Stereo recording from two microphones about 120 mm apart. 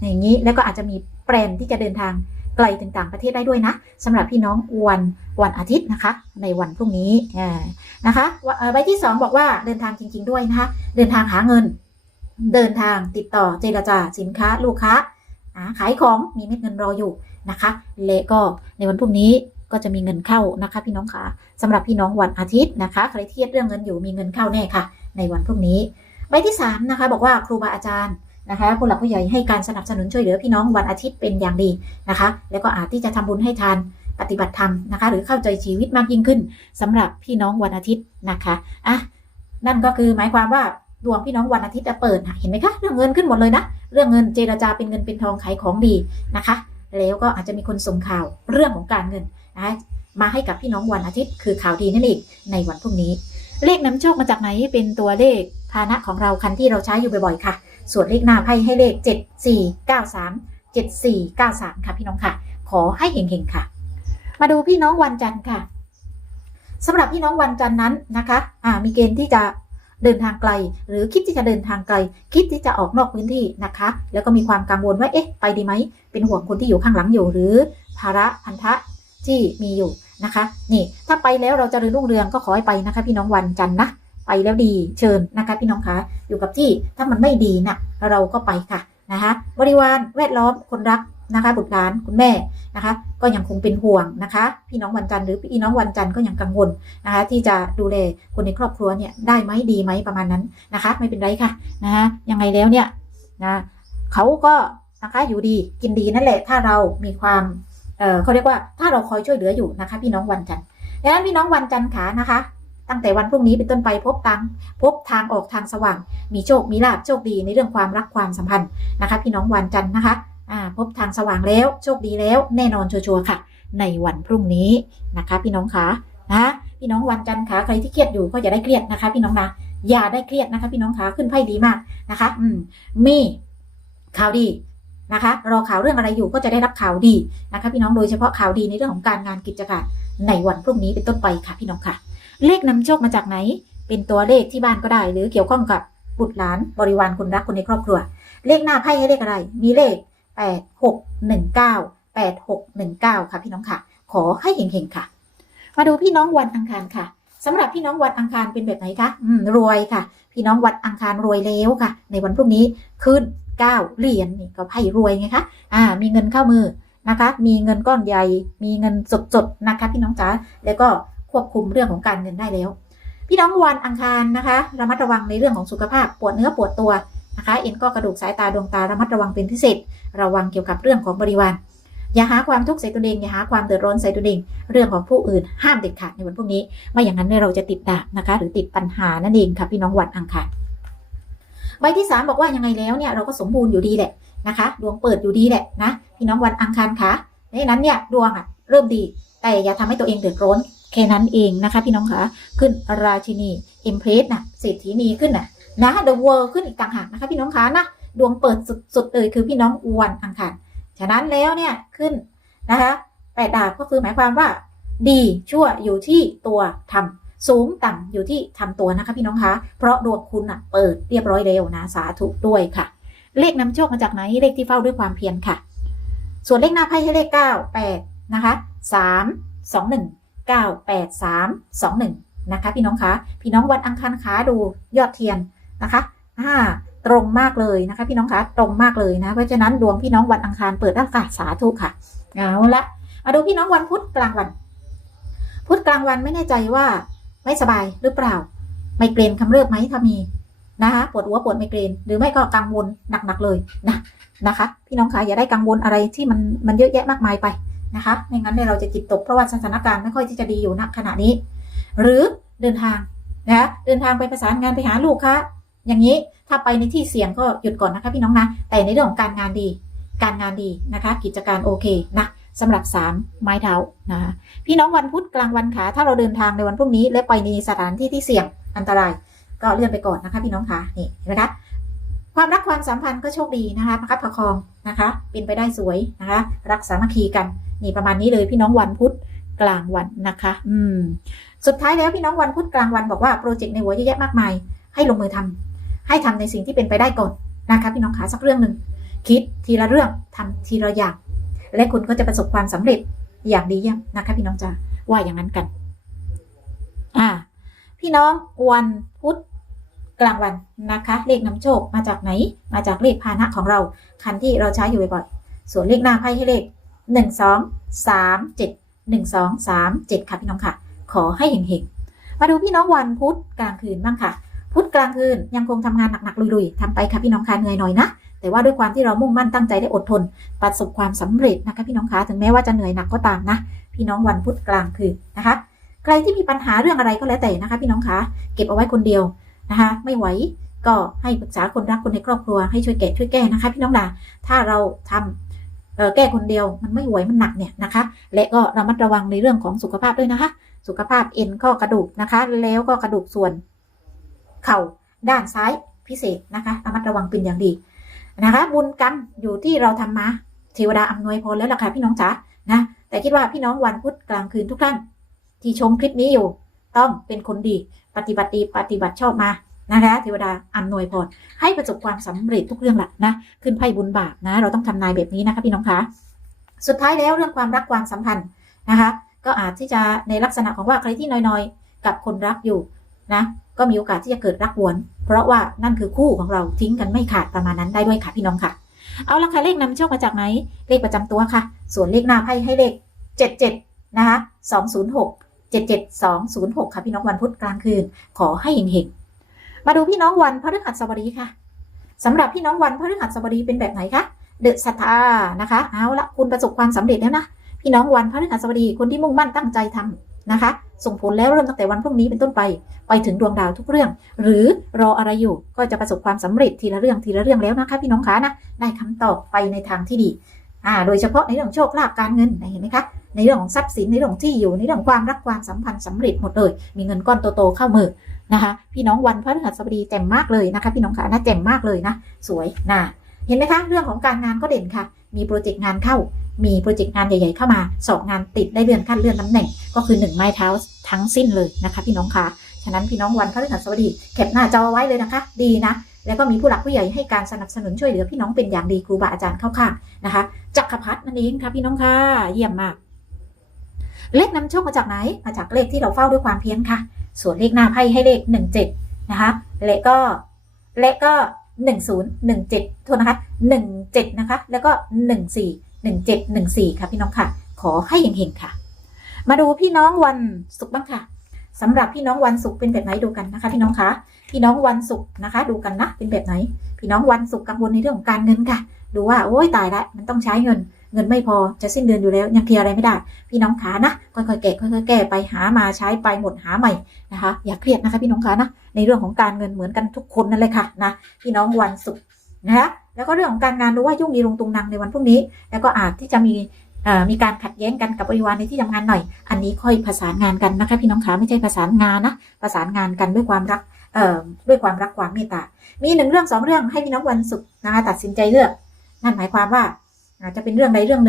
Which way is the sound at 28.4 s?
15° left (ahead or behind).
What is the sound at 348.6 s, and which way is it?
A woman's voice, 40° left (ahead or behind).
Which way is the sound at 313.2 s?
30° left (ahead or behind).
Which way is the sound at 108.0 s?
40° left (ahead or behind).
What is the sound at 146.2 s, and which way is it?
A woman's voice, 25° left (ahead or behind).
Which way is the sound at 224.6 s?
40° left (ahead or behind).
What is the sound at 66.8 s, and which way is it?
A woman's voice, 25° left (ahead or behind).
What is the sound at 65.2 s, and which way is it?
A woman's voice, 45° left (ahead or behind).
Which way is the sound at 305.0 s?
55° left (ahead or behind).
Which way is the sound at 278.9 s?
30° left (ahead or behind).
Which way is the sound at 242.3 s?
45° left (ahead or behind).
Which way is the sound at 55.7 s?
35° left (ahead or behind).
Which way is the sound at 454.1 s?
35° left (ahead or behind).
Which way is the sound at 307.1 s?
45° left (ahead or behind).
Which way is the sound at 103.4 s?
30° left (ahead or behind).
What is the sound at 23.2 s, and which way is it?
A woman's voice, 25° left (ahead or behind).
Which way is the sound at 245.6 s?
25° left (ahead or behind).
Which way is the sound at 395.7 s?
30° left (ahead or behind).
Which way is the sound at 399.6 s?
25° left (ahead or behind).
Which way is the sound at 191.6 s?
35° left (ahead or behind).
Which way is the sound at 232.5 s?
35° left (ahead or behind).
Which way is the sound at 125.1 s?
40° left (ahead or behind).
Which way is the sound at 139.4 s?
35° left (ahead or behind).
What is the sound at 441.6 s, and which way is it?
Speech, 55° left (ahead or behind).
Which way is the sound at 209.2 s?
35° left (ahead or behind).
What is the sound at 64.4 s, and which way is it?
A woman's voice, 25° left (ahead or behind).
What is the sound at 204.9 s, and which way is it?
A woman's voice, 40° left (ahead or behind).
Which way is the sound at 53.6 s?
50° left (ahead or behind).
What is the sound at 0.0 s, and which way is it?
A woman's voice, 25° left (ahead or behind).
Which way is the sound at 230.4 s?
40° left (ahead or behind).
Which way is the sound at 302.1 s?
15° left (ahead or behind).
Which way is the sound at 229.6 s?
60° left (ahead or behind).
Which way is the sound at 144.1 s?
35° left (ahead or behind).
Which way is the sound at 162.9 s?
30° left (ahead or behind).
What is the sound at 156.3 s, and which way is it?
A woman's voice, 55° left (ahead or behind).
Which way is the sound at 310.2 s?
40° left (ahead or behind).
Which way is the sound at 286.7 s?
20° left (ahead or behind).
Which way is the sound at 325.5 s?
25° left (ahead or behind).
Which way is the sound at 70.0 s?
25° left (ahead or behind).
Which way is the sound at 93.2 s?
30° left (ahead or behind).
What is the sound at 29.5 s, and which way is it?
A woman's voice, 35° left (ahead or behind).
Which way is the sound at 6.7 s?
20° left (ahead or behind).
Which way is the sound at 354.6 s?
20° left (ahead or behind).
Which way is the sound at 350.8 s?
25° left (ahead or behind).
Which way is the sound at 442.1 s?
30° left (ahead or behind).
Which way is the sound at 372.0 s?
35° left (ahead or behind).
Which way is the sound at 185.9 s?
35° left (ahead or behind).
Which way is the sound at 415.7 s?
20° left (ahead or behind).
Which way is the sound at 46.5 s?
30° left (ahead or behind).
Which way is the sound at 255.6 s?
25° left (ahead or behind).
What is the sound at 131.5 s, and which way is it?
A woman's voice, 30° left (ahead or behind).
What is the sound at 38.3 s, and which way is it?
A woman's voice, 35° left (ahead or behind).